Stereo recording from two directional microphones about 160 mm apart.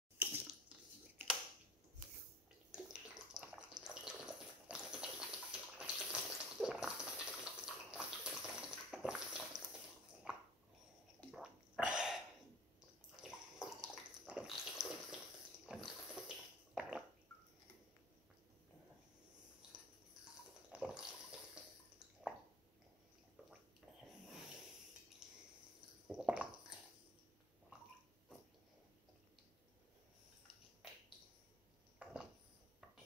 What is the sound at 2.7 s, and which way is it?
Bathtub, 5° right (ahead or behind).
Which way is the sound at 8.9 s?
Centre (ahead or behind).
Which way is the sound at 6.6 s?
5° right (ahead or behind).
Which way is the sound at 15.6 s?
Centre (ahead or behind).